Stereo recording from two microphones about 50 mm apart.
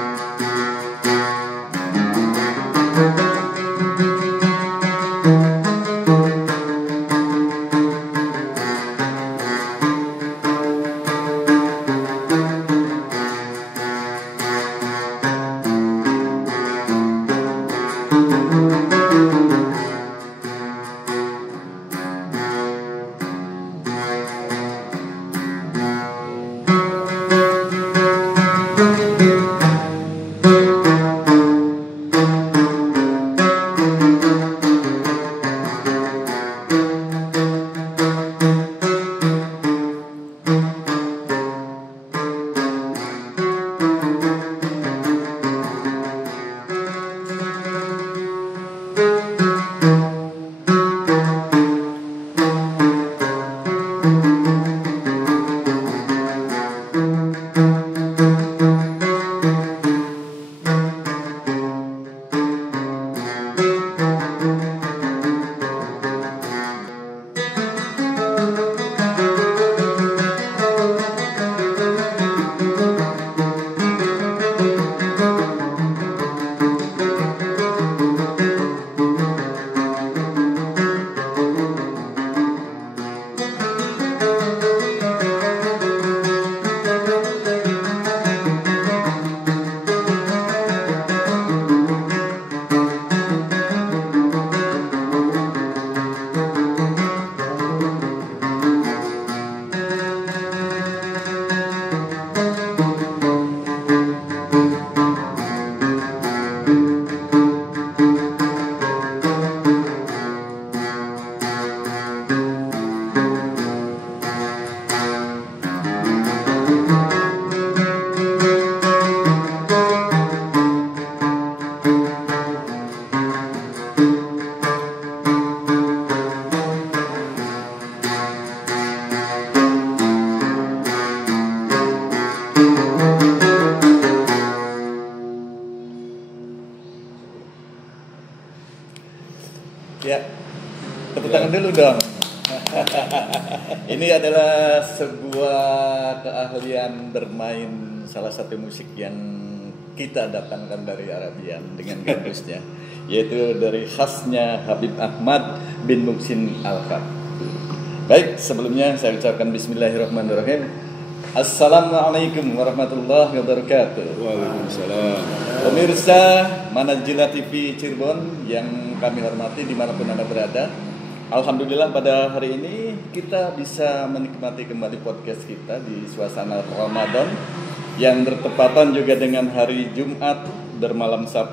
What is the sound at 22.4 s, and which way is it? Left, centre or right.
Music, right.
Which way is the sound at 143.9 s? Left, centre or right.
Left.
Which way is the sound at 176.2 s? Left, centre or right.
Left.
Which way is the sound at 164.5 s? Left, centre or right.
Centre.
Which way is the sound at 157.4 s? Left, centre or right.
Left.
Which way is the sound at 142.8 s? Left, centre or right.
Centre.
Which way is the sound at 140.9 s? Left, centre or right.
Left.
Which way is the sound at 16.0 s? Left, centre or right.
Right.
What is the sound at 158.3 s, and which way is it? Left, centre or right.
Speech, left.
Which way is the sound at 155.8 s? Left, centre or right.
Left.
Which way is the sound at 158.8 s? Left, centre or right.
Left.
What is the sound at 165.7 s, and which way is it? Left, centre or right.
A man's voice, left.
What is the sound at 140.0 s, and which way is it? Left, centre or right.
Speech, left.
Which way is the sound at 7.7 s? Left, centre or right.
Right.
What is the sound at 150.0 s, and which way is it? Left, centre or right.
Speech, left.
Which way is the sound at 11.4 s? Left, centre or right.
Right.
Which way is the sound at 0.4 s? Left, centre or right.
Right.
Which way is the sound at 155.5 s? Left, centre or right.
Left.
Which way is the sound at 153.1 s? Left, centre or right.
Left.